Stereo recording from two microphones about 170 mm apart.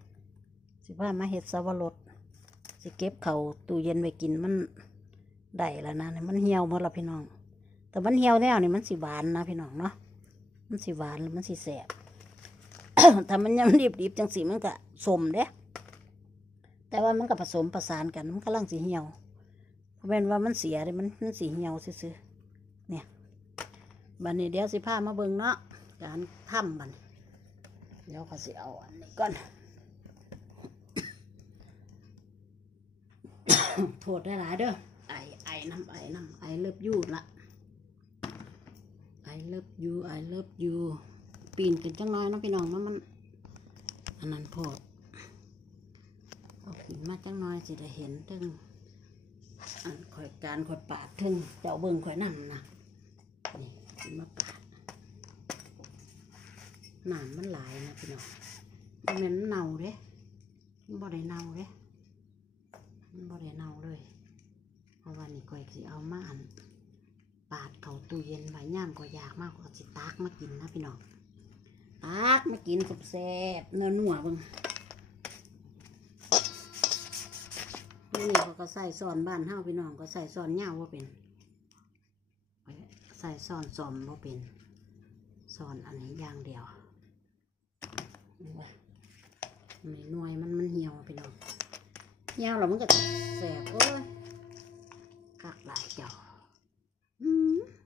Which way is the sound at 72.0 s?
35° right (ahead or behind).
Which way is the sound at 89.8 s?
25° right (ahead or behind).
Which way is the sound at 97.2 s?
15° right (ahead or behind).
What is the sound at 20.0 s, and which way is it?
Speech, 5° right (ahead or behind).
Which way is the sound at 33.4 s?
45° right (ahead or behind).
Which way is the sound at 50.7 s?
40° right (ahead or behind).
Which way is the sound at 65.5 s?
15° right (ahead or behind).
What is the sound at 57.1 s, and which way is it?
Speech, 25° right (ahead or behind).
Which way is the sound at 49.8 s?
20° right (ahead or behind).